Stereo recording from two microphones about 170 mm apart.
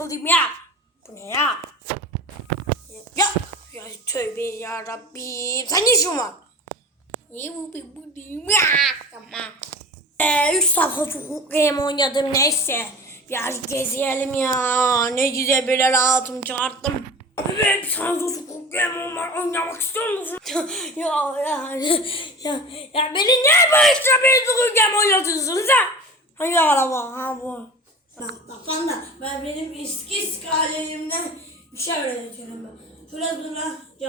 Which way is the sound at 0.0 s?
15° left (ahead or behind).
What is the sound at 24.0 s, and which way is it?
Music, 15° left (ahead or behind).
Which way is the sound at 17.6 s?
10° left (ahead or behind).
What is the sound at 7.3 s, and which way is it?
A woman's voice, 15° left (ahead or behind).